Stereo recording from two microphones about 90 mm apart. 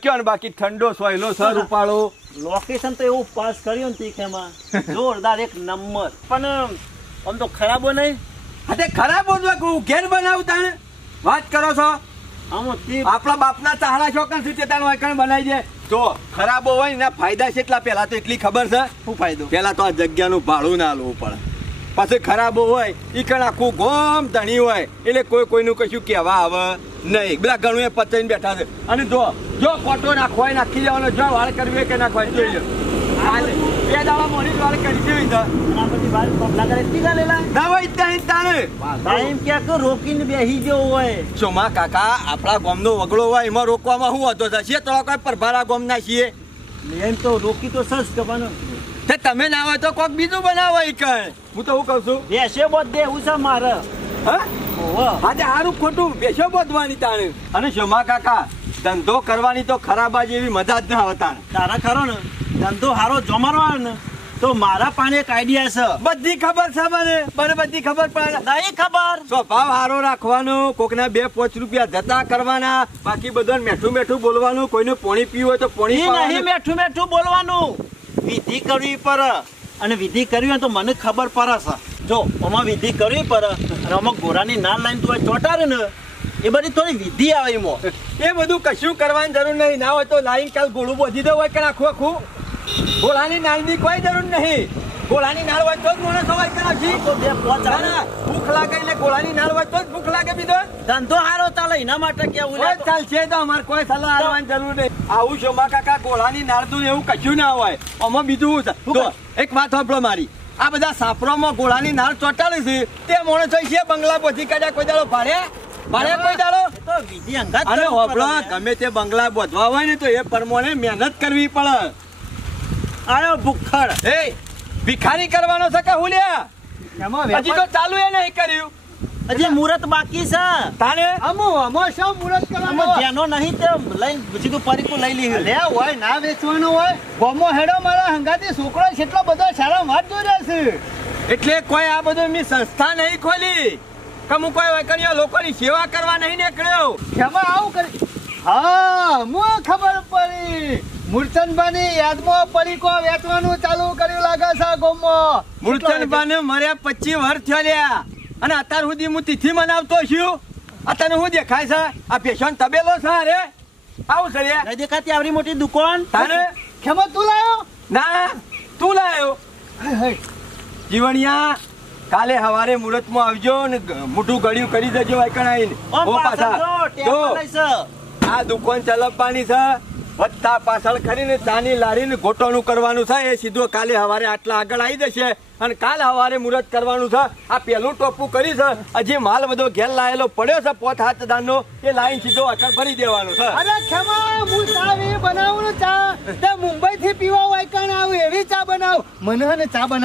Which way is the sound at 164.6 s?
Centre (ahead or behind).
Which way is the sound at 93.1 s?
20° left (ahead or behind).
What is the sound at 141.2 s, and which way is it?
A man's voice, 10° left (ahead or behind).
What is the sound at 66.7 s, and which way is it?
Speech, 15° left (ahead or behind).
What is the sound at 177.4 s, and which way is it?
Speech, 5° right (ahead or behind).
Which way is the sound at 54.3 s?
20° left (ahead or behind).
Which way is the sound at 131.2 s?
Centre (ahead or behind).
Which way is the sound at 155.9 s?
5° left (ahead or behind).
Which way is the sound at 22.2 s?
5° left (ahead or behind).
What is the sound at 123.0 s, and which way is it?
A man's voice, centre (ahead or behind).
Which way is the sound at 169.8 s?
5° right (ahead or behind).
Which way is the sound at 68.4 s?
Centre (ahead or behind).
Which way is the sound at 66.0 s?
15° left (ahead or behind).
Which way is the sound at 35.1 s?
Centre (ahead or behind).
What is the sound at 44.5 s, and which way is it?
A man's voice, centre (ahead or behind).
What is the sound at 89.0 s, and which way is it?
A man's voice, 5° left (ahead or behind).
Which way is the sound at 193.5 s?
10° right (ahead or behind).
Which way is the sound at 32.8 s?
80° right.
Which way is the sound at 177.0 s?
10° left (ahead or behind).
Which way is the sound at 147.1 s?
5° right (ahead or behind).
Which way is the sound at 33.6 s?
90° right.